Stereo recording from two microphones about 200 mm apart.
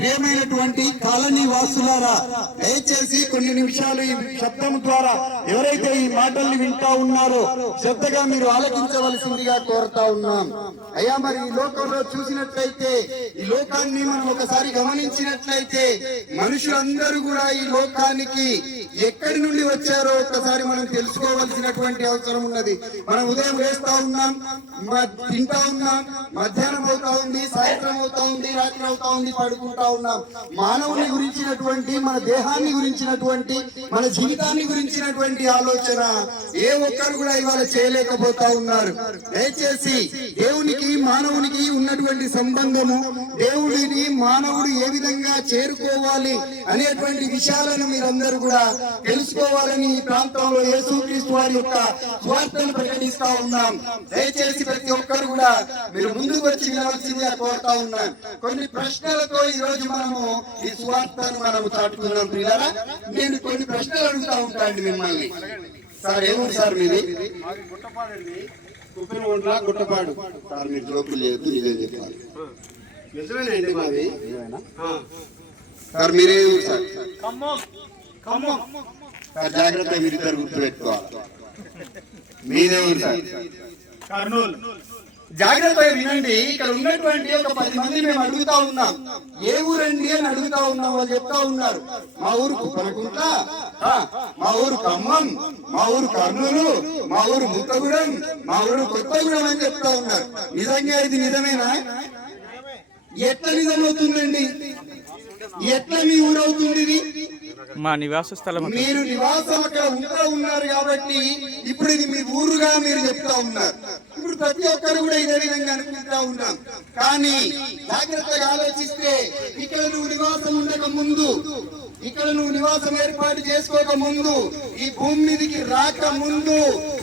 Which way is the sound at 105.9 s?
45° right (ahead or behind).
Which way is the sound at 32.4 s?
20° right (ahead or behind).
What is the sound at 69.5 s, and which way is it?
A man's voice, 50° right (ahead or behind).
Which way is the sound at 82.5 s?
45° right (ahead or behind).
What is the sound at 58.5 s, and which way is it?
A man's voice, 60° right (ahead or behind).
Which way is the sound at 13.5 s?
35° right (ahead or behind).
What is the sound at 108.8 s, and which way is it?
A man's voice, 50° right (ahead or behind).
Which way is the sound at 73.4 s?
45° right (ahead or behind).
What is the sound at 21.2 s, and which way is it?
A man's voice, 60° right (ahead or behind).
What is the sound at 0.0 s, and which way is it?
A man's voice, 30° left (ahead or behind).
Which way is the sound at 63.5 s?
45° right (ahead or behind).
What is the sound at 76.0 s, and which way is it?
A man's voice, 60° right (ahead or behind).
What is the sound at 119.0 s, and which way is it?
A man's voice, 45° right (ahead or behind).